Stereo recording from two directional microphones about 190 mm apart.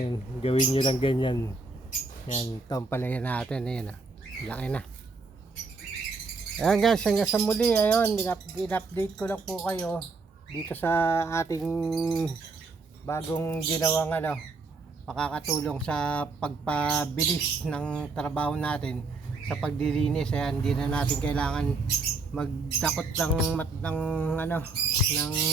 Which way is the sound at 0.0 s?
30° left (ahead or behind).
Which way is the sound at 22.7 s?
Centre (ahead or behind).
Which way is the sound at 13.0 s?
15° left (ahead or behind).